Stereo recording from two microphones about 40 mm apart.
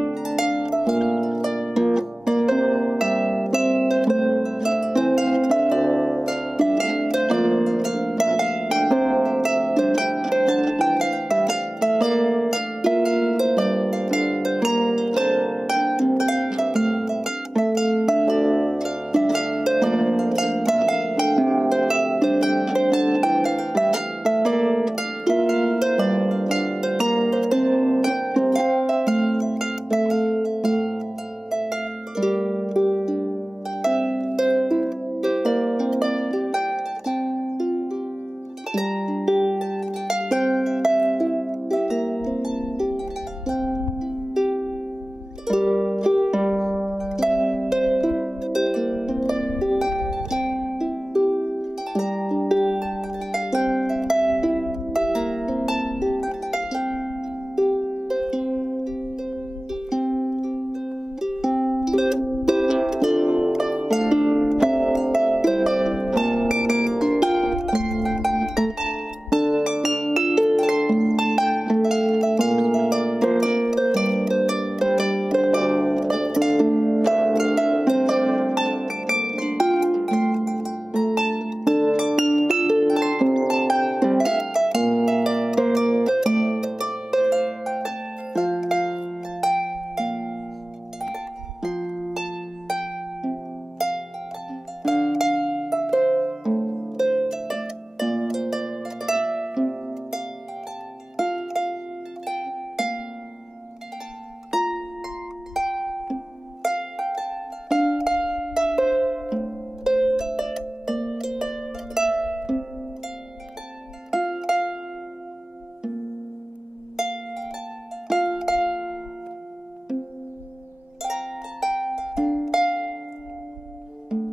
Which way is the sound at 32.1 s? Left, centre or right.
Centre.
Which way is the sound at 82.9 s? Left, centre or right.
Centre.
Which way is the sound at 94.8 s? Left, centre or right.
Centre.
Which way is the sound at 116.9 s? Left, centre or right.
Centre.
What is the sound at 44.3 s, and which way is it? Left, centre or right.
Music, centre.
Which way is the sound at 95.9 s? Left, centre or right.
Centre.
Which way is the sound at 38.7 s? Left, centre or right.
Centre.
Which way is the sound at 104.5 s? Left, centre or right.
Centre.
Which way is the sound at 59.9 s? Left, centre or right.
Centre.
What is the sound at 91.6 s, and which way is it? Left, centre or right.
Harp, centre.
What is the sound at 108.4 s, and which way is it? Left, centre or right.
Harp, centre.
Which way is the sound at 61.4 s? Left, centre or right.
Centre.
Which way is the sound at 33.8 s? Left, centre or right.
Centre.